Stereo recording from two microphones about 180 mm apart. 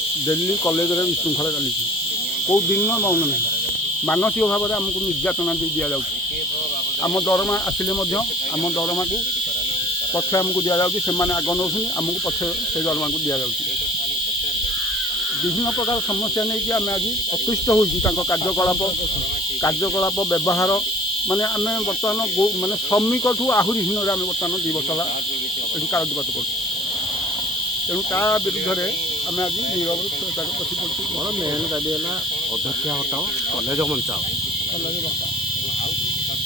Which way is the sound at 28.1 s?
15° left (ahead or behind).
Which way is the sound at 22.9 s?
15° left (ahead or behind).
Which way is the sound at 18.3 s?
15° left (ahead or behind).